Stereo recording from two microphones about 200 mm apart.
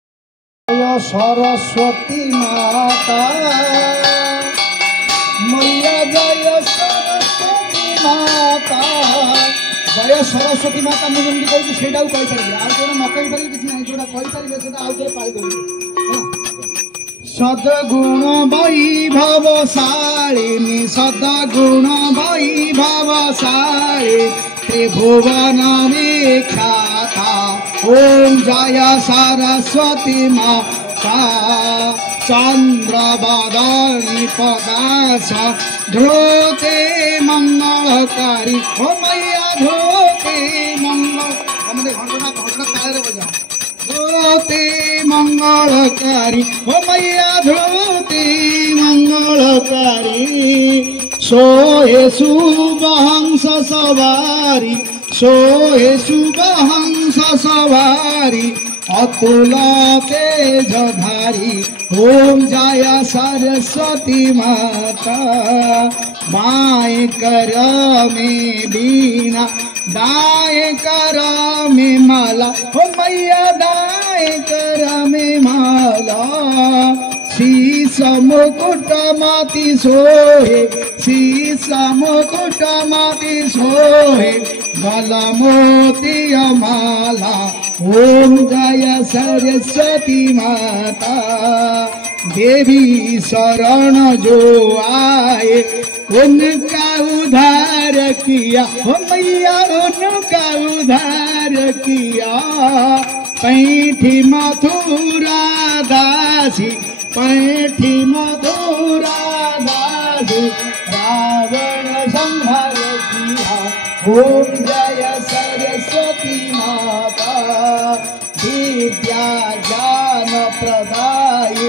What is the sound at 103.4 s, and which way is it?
Music, 55° right (ahead or behind).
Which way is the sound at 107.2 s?
50° right (ahead or behind).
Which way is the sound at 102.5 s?
55° right (ahead or behind).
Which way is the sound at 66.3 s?
55° right (ahead or behind).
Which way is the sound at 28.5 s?
50° right (ahead or behind).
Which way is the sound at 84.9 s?
55° right (ahead or behind).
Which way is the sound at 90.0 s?
45° right (ahead or behind).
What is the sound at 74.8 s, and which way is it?
Speech, 45° right (ahead or behind).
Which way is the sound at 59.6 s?
50° right (ahead or behind).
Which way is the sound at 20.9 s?
50° right (ahead or behind).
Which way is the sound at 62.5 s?
50° right (ahead or behind).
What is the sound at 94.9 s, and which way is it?
Music, 55° right (ahead or behind).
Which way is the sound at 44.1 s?
50° right (ahead or behind).